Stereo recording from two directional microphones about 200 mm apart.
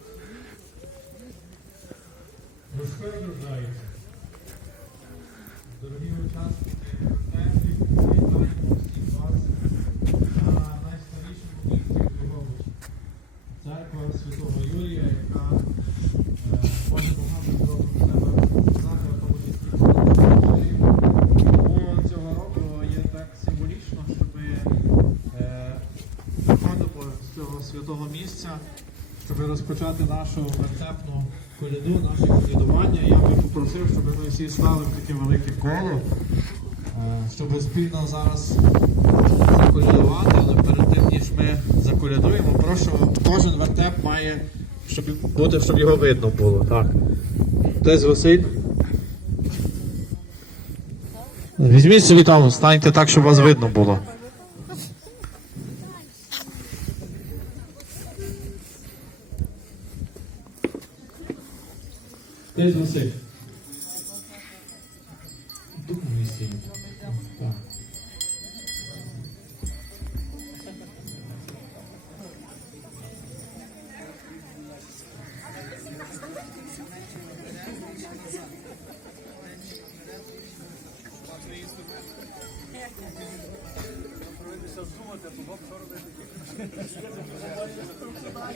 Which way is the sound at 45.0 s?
30° right (ahead or behind).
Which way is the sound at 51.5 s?
50° right (ahead or behind).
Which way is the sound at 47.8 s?
Centre (ahead or behind).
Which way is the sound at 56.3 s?
20° left (ahead or behind).